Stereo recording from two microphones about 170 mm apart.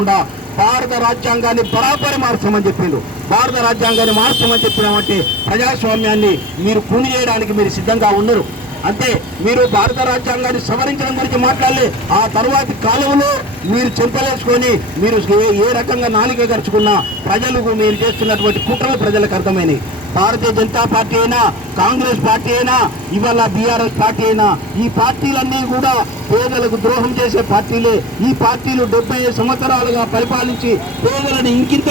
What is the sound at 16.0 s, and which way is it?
Speech, 30° right (ahead or behind).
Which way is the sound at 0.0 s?
30° right (ahead or behind).